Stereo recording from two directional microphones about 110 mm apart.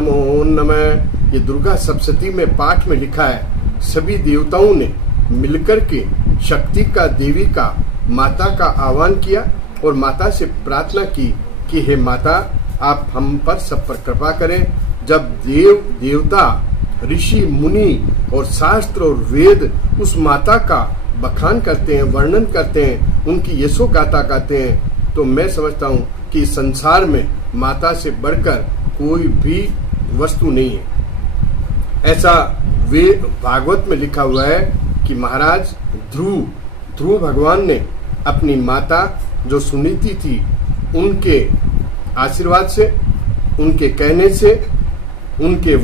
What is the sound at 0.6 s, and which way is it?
Speech, 30° left (ahead or behind).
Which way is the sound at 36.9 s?
35° left (ahead or behind).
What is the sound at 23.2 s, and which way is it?
A man's voice, 35° left (ahead or behind).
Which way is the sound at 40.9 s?
35° left (ahead or behind).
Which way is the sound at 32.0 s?
30° left (ahead or behind).